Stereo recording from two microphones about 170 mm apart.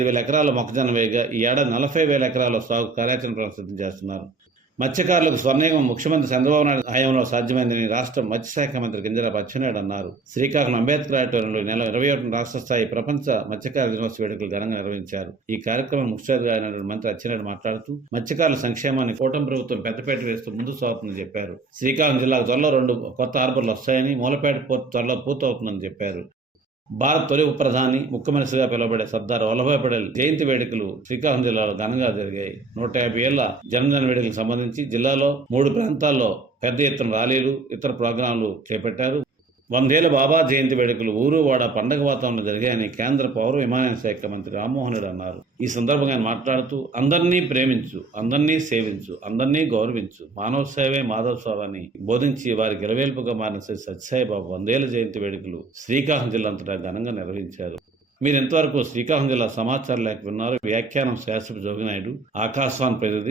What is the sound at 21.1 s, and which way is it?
A man's voice, 55° right (ahead or behind).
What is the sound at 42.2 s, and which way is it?
A man's voice, 50° right (ahead or behind).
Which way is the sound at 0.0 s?
50° right (ahead or behind).